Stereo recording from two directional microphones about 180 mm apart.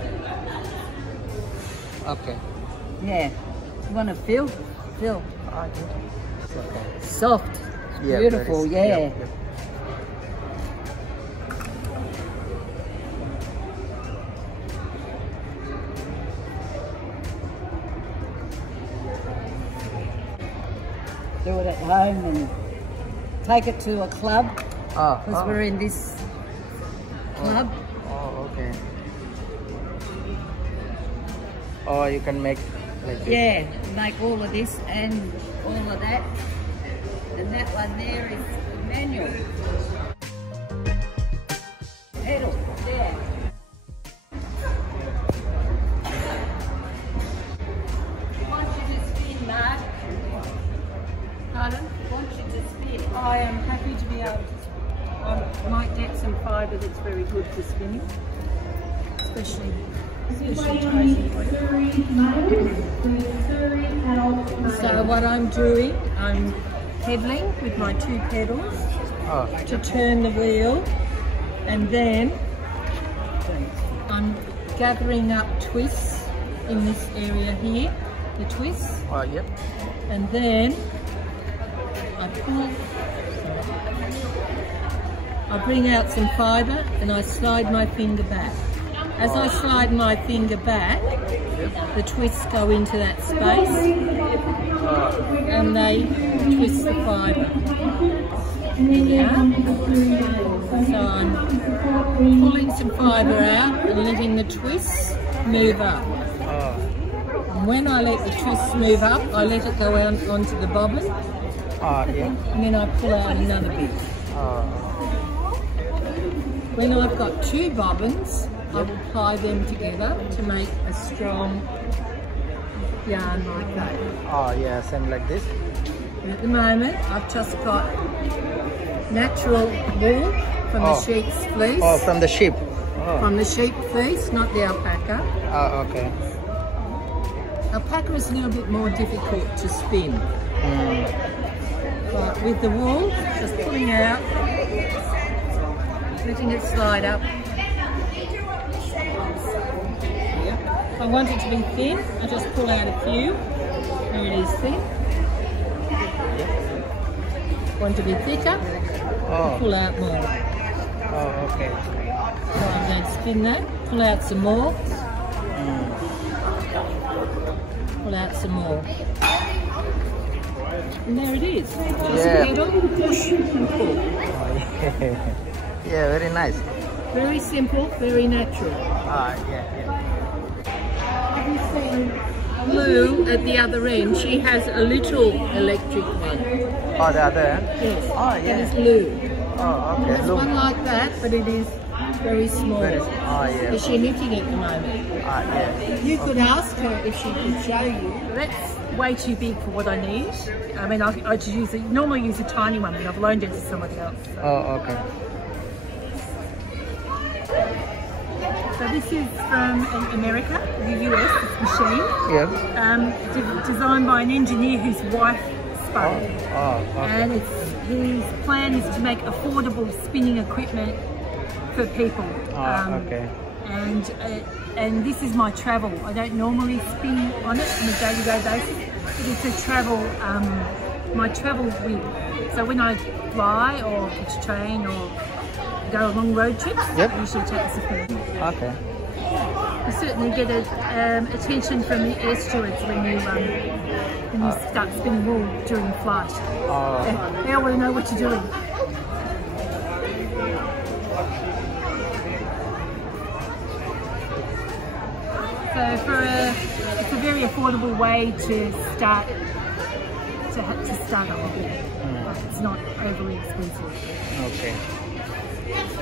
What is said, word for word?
Okay. Yeah. You want to feel? Feel. Oh, it's okay. Soft. It's yeah, beautiful. Yeah. Yep, yep. Do it at home and take it to a club because oh, oh. we're in this club. Oh, oh, okay. Oh, you can make like this. Yeah, make all of this and all of that. And that one there is manual. Pedal, there. Once you just spin, Mark. Pardon? Want you to spin? I am happy to be able to. I might get some fibre that's very good for spinning, especially, especially So what I'm doing, I'm pedaling with my two pedals oh. to turn the wheel, and then I'm gathering up twists in this area here, the twists. Oh, yep. And then I pull, I bring out some fibre and I slide my finger back. As I slide my finger back, the twists go into that space and they twist the fibre. Yeah. So I'm pulling some fibre out and letting the twists move up. And when I let the twists move up, I let it go out onto the bobbin. Oh, yeah. And then I pull out another bit. Oh. When I've got two bobbins, yep. I will tie them together to make a strong yarn like that. Oh yeah, same like this? And at the moment, I've just got natural wool from oh. the sheep's fleece. Oh, from the sheep? Oh. From the sheep fleece, not the alpaca. Oh, okay. Alpaca is a little bit more difficult to spin. Mm. But with the wool, just pulling out, letting it slide up. If I want it to be thin, I just pull out a few. There it is thin. Want to be thicker, oh. pull out more. Oh, okay. So I'm going to spin that, pull out some more. Mm. Pull out some more. And there it is. Just yeah. pedal, push and pull. Oh, yeah. yeah, very nice. Very simple, very natural. Ah, uh, yeah, yeah. Have you seen Lou at the other end? She has a little electric one. Oh, the other end? Yes. Oh, yeah. That is Lou. Oh, okay. There's Lou. one like that, but it is very small. Very small. Oh, yeah. Is she knitting at the moment? Ah, yeah. You could okay. ask her if she could show you. That's way too big for what I need. I mean, I, I just use a, normally use a tiny one, and I've loaned it to somebody else. So. Oh, okay. So this is from America, the U S, this machine. Yeah. Um, de designed by an engineer whose wife spun. Oh, oh, okay. And it's, his plan is to make affordable spinning equipment for people. Oh, um, okay. And uh, and this is my travel. I don't normally spin on it on a day-to-day basis, but it's a travel, um, my travel wheel. So when I fly or catch a train or go on long road trips, yep. I usually take this with me. Okay. You certainly get a, um, attention from the air stewards when you um, when you uh, start spinning wool during flight. Uh, they, they all want to know what you're doing. So for a, it's a very affordable way to start to to start a hobby. Mm. It's not overly expensive. Okay.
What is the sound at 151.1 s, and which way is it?
A woman's voice, 35° left (ahead or behind).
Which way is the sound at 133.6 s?
20° left (ahead or behind).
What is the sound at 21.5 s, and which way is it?
Music, 15° right (ahead or behind).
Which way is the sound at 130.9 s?
15° left (ahead or behind).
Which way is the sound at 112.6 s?
30° left (ahead or behind).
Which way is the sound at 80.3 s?
30° left (ahead or behind).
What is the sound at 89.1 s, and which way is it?
Speech, 35° left (ahead or behind).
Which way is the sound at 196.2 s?
35° left (ahead or behind).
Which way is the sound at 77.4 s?
25° left (ahead or behind).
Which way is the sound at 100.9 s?
30° left (ahead or behind).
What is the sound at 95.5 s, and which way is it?
Speech, 30° left (ahead or behind).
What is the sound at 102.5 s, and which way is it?
A man's voice, 30° left (ahead or behind).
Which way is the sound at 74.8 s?
30° left (ahead or behind).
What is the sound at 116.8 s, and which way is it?
A woman's voice, 30° left (ahead or behind).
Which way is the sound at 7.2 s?
Centre (ahead or behind).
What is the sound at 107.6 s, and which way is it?
A man's voice, 30° left (ahead or behind).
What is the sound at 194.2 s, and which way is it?
A woman's voice, 30° left (ahead or behind).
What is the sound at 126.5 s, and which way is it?
A woman's voice, 20° left (ahead or behind).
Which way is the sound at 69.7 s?
35° left (ahead or behind).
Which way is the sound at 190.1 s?
30° left (ahead or behind).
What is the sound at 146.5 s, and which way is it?
A woman's voice, 10° left (ahead or behind).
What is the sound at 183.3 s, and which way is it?
A woman's voice, 30° left (ahead or behind).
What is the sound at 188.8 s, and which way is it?
A woman's voice, 35° left (ahead or behind).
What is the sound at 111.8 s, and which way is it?
Speech, 5° right (ahead or behind).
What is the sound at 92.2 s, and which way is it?
Speech, 35° left (ahead or behind).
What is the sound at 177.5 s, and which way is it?
A woman's voice, 40° left (ahead or behind).